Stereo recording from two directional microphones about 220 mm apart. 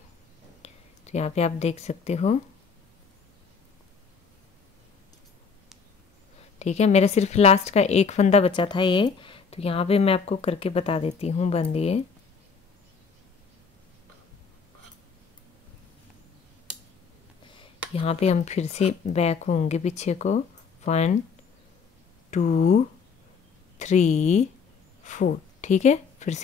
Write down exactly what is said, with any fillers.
तो यहाँ पे आप देख सकते हो, ठीक है। मेरा सिर्फ लास्ट का एक फंदा बचा था ये, तो यहाँ पे मैं आपको करके बता देती हूँ बंद। ये यहाँ पे हम फिर से बैक होंगे पीछे को, वन टू थ्री फोर, ठीक है। फिर से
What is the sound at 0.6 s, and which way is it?
A woman's voice, 30° left (ahead or behind).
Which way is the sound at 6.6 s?
30° left (ahead or behind).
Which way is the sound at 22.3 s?
35° left (ahead or behind).